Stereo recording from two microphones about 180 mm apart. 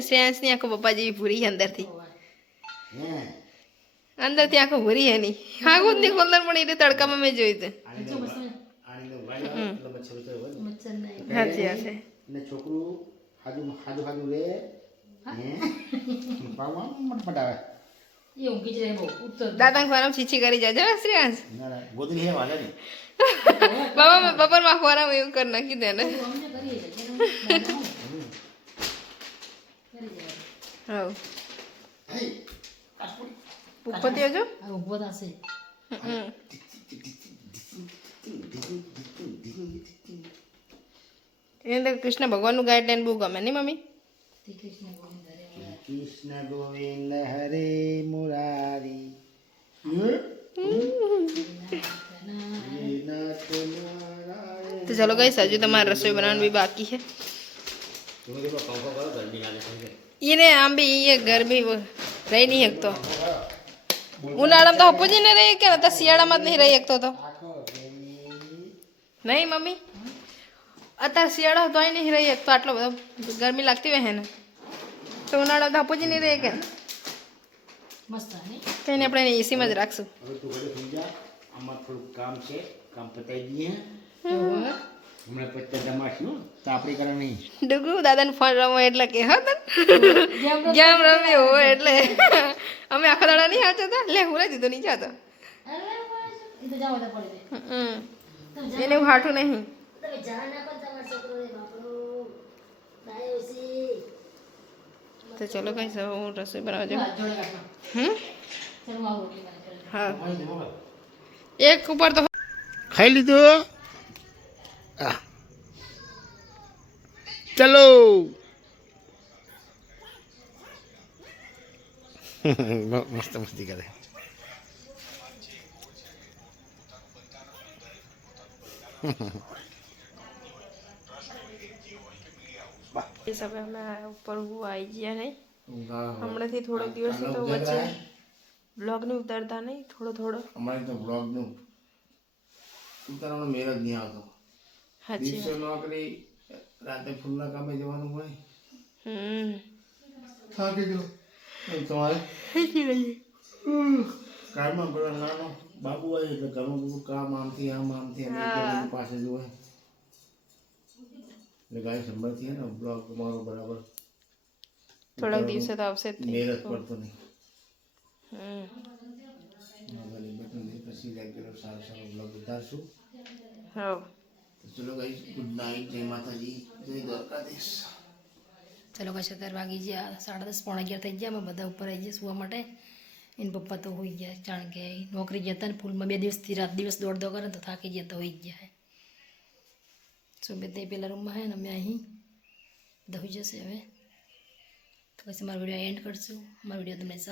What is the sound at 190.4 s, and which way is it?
A woman's voice, 10° left (ahead or behind).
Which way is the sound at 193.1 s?
10° left (ahead or behind).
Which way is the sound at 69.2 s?
10° right (ahead or behind).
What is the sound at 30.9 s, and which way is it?
Speech, 5° right (ahead or behind).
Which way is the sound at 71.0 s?
10° left (ahead or behind).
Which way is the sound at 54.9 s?
Centre (ahead or behind).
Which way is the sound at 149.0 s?
10° right (ahead or behind).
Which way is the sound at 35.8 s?
5° left (ahead or behind).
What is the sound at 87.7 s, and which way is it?
A woman's voice, 5° left (ahead or behind).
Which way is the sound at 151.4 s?
Centre (ahead or behind).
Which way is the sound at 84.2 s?
5° left (ahead or behind).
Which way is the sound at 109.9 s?
5° left (ahead or behind).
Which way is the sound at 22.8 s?
10° left (ahead or behind).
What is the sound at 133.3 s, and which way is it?
Speech, 10° right (ahead or behind).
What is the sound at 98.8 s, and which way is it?
A woman's voice, centre (ahead or behind).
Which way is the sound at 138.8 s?
5° left (ahead or behind).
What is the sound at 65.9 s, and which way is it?
A woman's voice, 5° left (ahead or behind).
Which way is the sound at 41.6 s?
Centre (ahead or behind).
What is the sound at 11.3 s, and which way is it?
A woman's voice, 5° right (ahead or behind).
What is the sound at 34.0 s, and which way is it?
A woman's voice, 10° left (ahead or behind).